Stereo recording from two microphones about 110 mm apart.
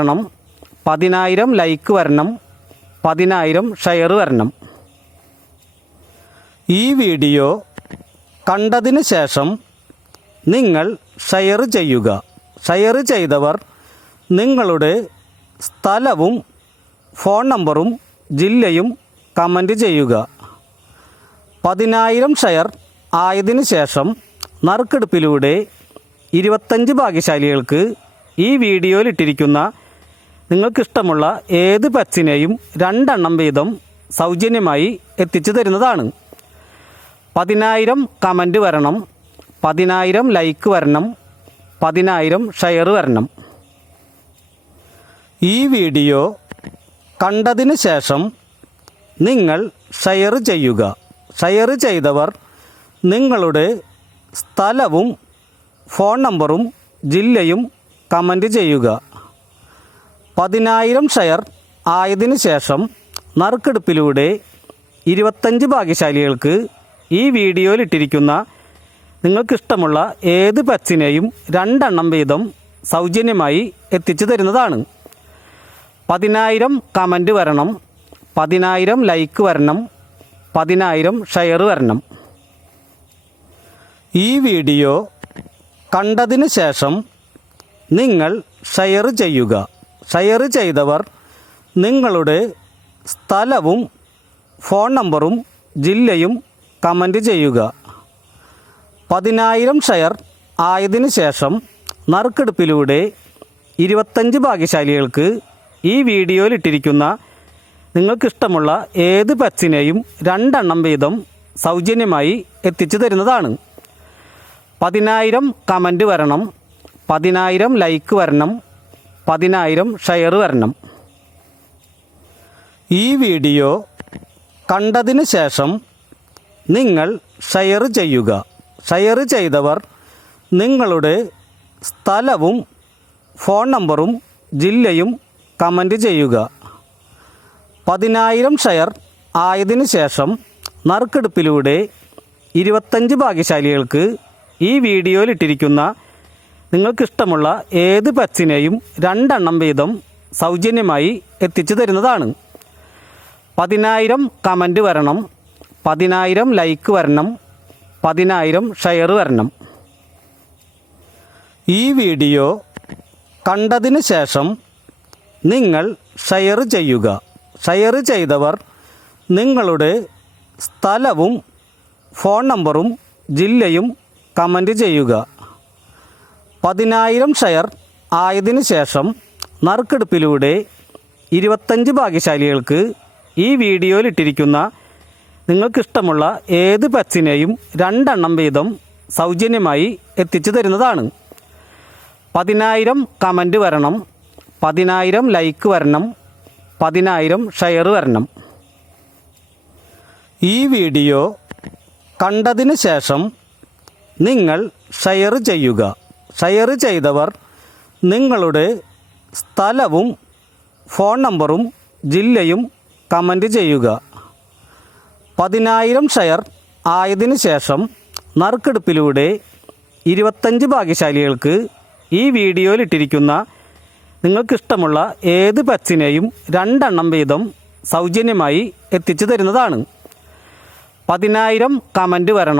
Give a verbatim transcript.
വരണം, പതിനായിരം ലൈക്ക് വരണം, പതിനായിരം ഷെയർ വരണം. ഈ വീഡിയോ കണ്ടതിന് ശേഷം നിങ്ങൾ ഷെയർ ചെയ്യുക. ഷെയർ ചെയ്തവർ നിങ്ങളുടെ സ്ഥലവും ഫോൺ നമ്പറും ജില്ലയും കമൻറ്റ് ചെയ്യുക. പതിനായിരം ഷെയർ ആയതിനു ശേഷം നറുക്കെടുപ്പിലൂടെ ഇരുപത്തഞ്ച് ഭാഗ്യശാലികൾക്ക് ഈ വീഡിയോയിലിട്ടിരിക്കുന്ന നിങ്ങൾക്കിഷ്ടമുള്ള ഏത് പെറ്റ്സിനെയും രണ്ടെണ്ണം വീതം സൗജന്യമായി എത്തിച്ചു തരുന്നതാണ്. പതിനായിരം കമൻറ്റ് വരണം, പതിനായിരം ലൈക്ക് വരണം, പതിനായിരം ഷെയർ വരണം. ഈ വീഡിയോ കണ്ടതിന് ശേഷം നിങ്ങൾ ഷെയർ ചെയ്യുക. ഷെയർ ചെയ്തവർ നിങ്ങളുടെ സ്ഥലവും ഫോൺ നമ്പറും ജില്ലയും കമൻറ്റ് ചെയ്യുക. പതിനായിരം ഷെയർ ആയതിനു ശേഷം നറുക്കെടുപ്പിലൂടെ ഇരുപത്തഞ്ച് ഭാഗ്യശാലികൾക്ക് ഈ വീഡിയോയിലിട്ടിരിക്കുന്ന നിങ്ങൾക്കിഷ്ടമുള്ള ഏത് പെറ്റ്സിനെയും രണ്ടെണ്ണം വീതം സൗജന്യമായി എത്തിച്ചു തരുന്നതാണ്. പതിനായിരം കമൻറ്റ് വരണം, പതിനായിരം ലൈക്ക് വരണം, പതിനായിരം ഷെയർ വരണം. ഈ വീഡിയോ കണ്ടതിന് ശേഷം നിങ്ങൾ ഷെയർ ചെയ്യുക. ഷെയർ ചെയ്തവർ നിങ്ങളുടെ സ്ഥലവും ഫോൺ നമ്പറും ജില്ലയും കമൻറ്റ് ചെയ്യുക. പതിനായിരം ഷെയർ ആയതിനു ശേഷം നറുക്കെടുപ്പിലൂടെ ഇരുപത്തഞ്ച് ഭാഗ്യശാലികൾക്ക് ഈ വീഡിയോയിലിട്ടിരിക്കുന്ന നിങ്ങൾക്കിഷ്ടമുള്ള ഏത് പെറ്റ്സിനെയും രണ്ടെണ്ണം വീതം സൗജന്യമായി എത്തിച്ചു തരുന്നതാണ്. പതിനായിരം കമൻറ്റ് വരണം, പതിനായിരം ലൈക്ക് വരണം, പതിനായിരം ഷെയർ വരണം. ഈ വീഡിയോ കണ്ടതിന് ശേഷം നിങ്ങൾ ഷെയർ ചെയ്യുക. ഷെയർ ചെയ്തവർ നിങ്ങളുടെ സ്ഥലവും ഫോൺ നമ്പറും ജില്ലയും കമൻറ്റ് ചെയ്യുക. പതിനായിരം ഷെയർ ആയതിനു ശേഷം നറുക്കെടുപ്പിലൂടെ ഇരുപത്തഞ്ച് ഭാഗ്യശാലികൾക്ക് ഈ വീഡിയോയിലിട്ടിരിക്കുന്ന നിങ്ങൾക്കിഷ്ടമുള്ള ഏത് പെറ്റ്സിനെയും രണ്ടെണ്ണം വീതം സൗജന്യമായി എത്തിച്ചു തരുന്നതാണ്. പതിനായിരം കമൻറ്റ് വരണം, പതിനായിരം ലൈക്ക് വരണം, പതിനായിരം ഷെയർ വരണം. ഈ വീഡിയോ കണ്ടതിന് ശേഷം നിങ്ങൾ ഷെയർ ചെയ്യുക. ഷെയർ ചെയ്തവർ നിങ്ങളുടെ സ്ഥലവും ഫോൺ നമ്പറും ജില്ലയും കമൻറ്റ് ചെയ്യുക. പതിനായിരം ഷെയർ ആയതിനു ശേഷം നറുക്കെടുപ്പിലൂടെ ഇരുപത്തഞ്ച് ഭാഗ്യശാലികൾക്ക് ഈ വീഡിയോയിലിട്ടിരിക്കുന്ന നിങ്ങൾക്കിഷ്ടമുള്ള ഏത് പെറ്റ്സിനെയും രണ്ടെണ്ണം വീതം സൗജന്യമായി എത്തിച്ചു തരുന്നതാണ്. പതിനായിരം കമൻറ്റ് വരണം, പതിനായിരം ലൈക്ക് വരണം, പതിനായിരം ഷെയർ വരണം. ഈ വീഡിയോ കണ്ടതിന് ശേഷം നിങ്ങൾ ഷെയർ ചെയ്യുക. ഷെയർ ചെയ്തവർ നിങ്ങളുടെ സ്ഥലവും ഫോൺ നമ്പറും ജില്ലയും കമൻറ്റ് ചെയ്യുക. പതിനായിരം ഷെയർ ആയതിനു ശേഷം നറുക്കെടുപ്പിലൂടെ ഇരുപത്തഞ്ച് ഭാഗ്യശാലികൾക്ക് ഈ വീഡിയോയിലിട്ടിരിക്കുന്ന നിങ്ങൾക്കിഷ്ടമുള്ള ഏത് പെറ്റ്സിനെയും രണ്ടെണ്ണം വീതം സൗജന്യമായി എത്തിച്ചു തരുന്നതാണ്. പതിനായിരം കമൻറ്റ് വരണം,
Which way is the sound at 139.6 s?
35° right (ahead or behind).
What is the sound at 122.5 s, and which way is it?
Speech, 30° right (ahead or behind).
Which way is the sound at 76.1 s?
10° right (ahead or behind).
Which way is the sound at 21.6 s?
30° right (ahead or behind).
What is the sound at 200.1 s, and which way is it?
Speech, 25° right (ahead or behind).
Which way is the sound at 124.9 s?
35° right (ahead or behind).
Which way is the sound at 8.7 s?
35° right (ahead or behind).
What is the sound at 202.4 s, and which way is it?
Speech, 35° right (ahead or behind).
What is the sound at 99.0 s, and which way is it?
Speech, 30° right (ahead or behind).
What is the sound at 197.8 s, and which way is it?
Speech, 10° right (ahead or behind).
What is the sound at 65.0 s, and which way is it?
Speech, 25° right (ahead or behind).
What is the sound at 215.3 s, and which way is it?
Speech, 30° right (ahead or behind).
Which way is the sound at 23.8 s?
25° right (ahead or behind).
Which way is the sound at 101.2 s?
25° right (ahead or behind).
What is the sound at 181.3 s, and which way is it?
Speech, 25° right (ahead or behind).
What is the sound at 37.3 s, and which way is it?
Speech, 15° right (ahead or behind).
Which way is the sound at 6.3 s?
30° right (ahead or behind).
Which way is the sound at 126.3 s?
25° right (ahead or behind).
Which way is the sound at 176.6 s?
30° right (ahead or behind).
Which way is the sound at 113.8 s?
15° right (ahead or behind).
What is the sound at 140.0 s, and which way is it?
Speech, 25° right (ahead or behind).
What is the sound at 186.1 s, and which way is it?
Speech, 15° right (ahead or behind).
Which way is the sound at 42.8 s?
10° right (ahead or behind).